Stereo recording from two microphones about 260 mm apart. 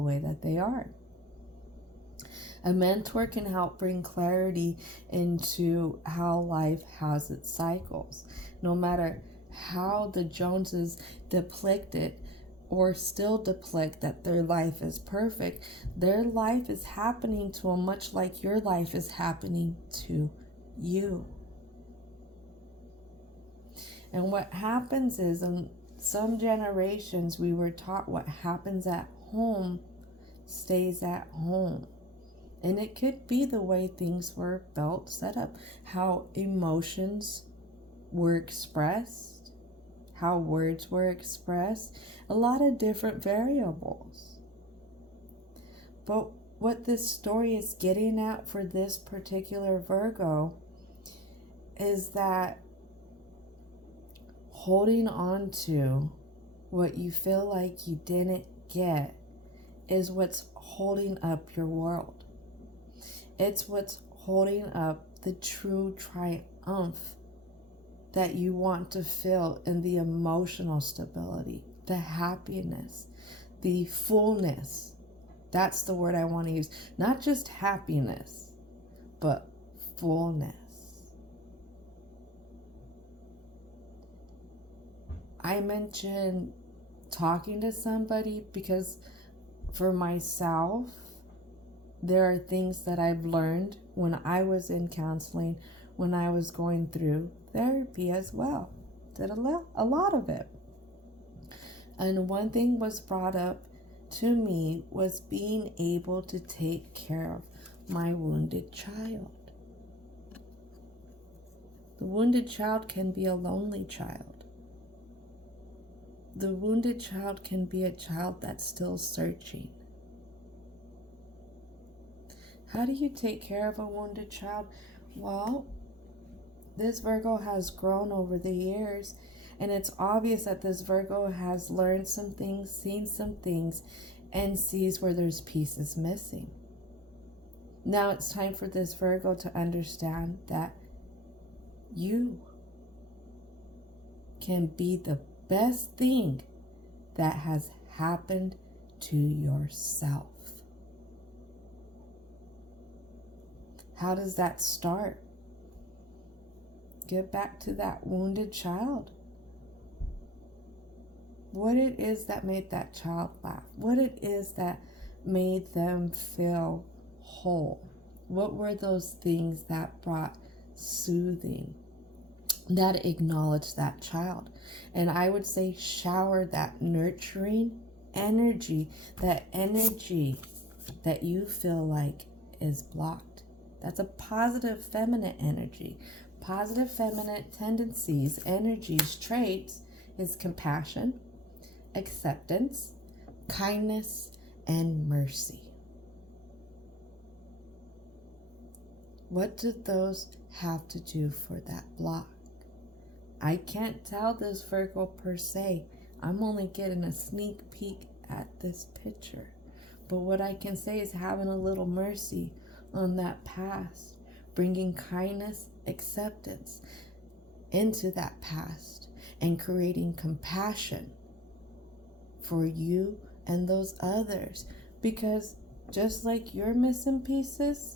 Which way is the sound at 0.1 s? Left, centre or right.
Centre.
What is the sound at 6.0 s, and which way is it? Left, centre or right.
Speech, centre.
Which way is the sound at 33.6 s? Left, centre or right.
Right.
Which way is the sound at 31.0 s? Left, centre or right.
Centre.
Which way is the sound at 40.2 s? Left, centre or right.
Centre.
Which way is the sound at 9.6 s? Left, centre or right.
Centre.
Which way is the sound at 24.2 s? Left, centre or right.
Centre.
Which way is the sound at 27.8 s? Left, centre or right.
Centre.